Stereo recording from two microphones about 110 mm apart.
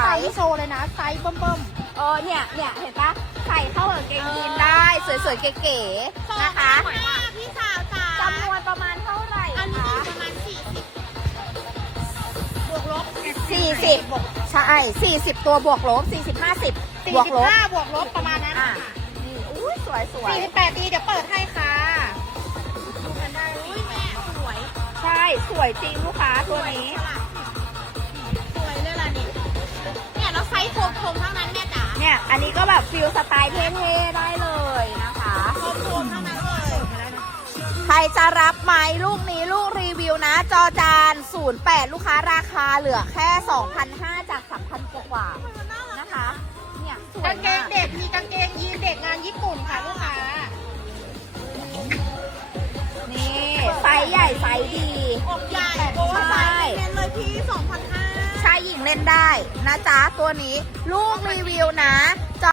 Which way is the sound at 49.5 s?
5° left (ahead or behind).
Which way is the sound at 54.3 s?
5° left (ahead or behind).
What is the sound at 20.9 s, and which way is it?
Music, 20° right (ahead or behind).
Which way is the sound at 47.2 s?
20° right (ahead or behind).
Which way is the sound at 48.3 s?
20° right (ahead or behind).